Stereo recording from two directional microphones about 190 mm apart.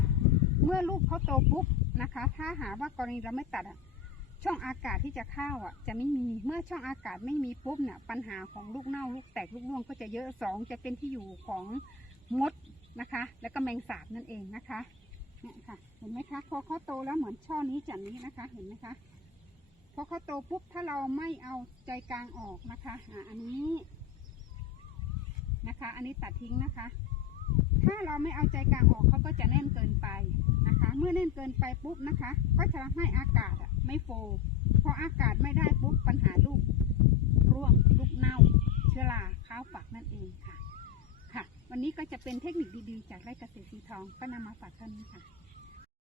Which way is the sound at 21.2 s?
20° right (ahead or behind).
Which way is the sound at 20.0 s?
15° right (ahead or behind).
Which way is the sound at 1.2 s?
5° right (ahead or behind).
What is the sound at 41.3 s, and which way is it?
Speech, 10° right (ahead or behind).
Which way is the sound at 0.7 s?
5° left (ahead or behind).